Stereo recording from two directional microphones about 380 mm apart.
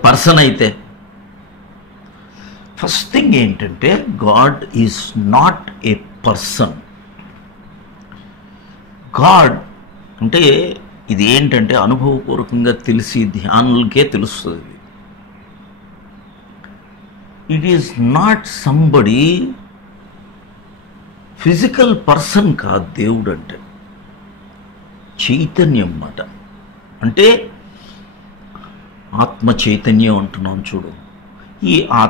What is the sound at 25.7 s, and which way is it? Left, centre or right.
Speech, left.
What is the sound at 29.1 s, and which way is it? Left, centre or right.
Speech, left.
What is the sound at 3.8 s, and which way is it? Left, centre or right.
Speech, left.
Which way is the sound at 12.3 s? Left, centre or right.
Left.